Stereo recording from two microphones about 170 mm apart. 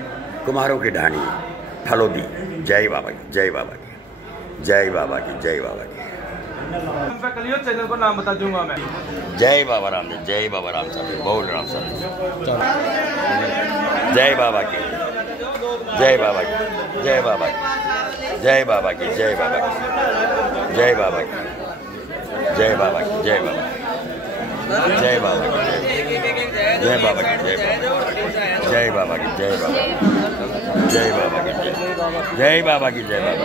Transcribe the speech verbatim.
कुम्हारों की ढाणी फलोदी। जय बाबा की, जय बाबा की, जय बाबा की, जय बाबा की। चैनल को नाम बता दूंगा मैं। जय बाबा राम, जय बाबा राम साहब, बोल राम साहब। जय बाबा की, जय बाबा की, जय बाबा की, जय बाबा की, जय बाबा की, जय बाबा की, जय बाबा की, जय बाबा, जय बाबा की, जय बाबा की, जय बाबा की, जय बाबा की, जय बाबा की, जय बाबा की, जय बाबा की, जय बाबा।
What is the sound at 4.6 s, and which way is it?
A man's voice, 10° left (ahead or behind).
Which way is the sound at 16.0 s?
10° left (ahead or behind).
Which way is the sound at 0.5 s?
10° left (ahead or behind).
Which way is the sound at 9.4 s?
20° left (ahead or behind).